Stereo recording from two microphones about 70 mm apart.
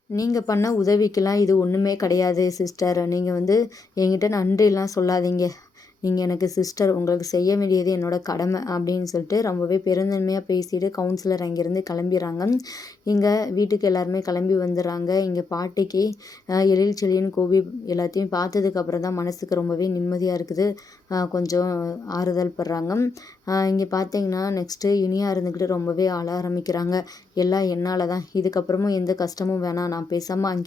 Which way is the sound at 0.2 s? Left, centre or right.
Left.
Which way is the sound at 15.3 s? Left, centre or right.
Left.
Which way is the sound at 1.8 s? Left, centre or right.
Left.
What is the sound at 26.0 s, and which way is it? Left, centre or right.
Speech, left.